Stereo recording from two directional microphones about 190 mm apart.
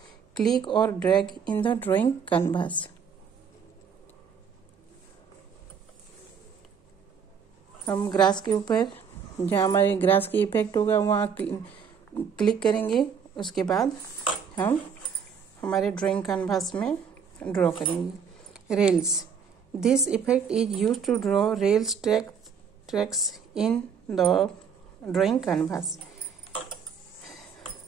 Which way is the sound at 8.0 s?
20° left (ahead or behind).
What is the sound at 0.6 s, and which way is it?
Speech, 20° left (ahead or behind).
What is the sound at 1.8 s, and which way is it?
Speech, 10° left (ahead or behind).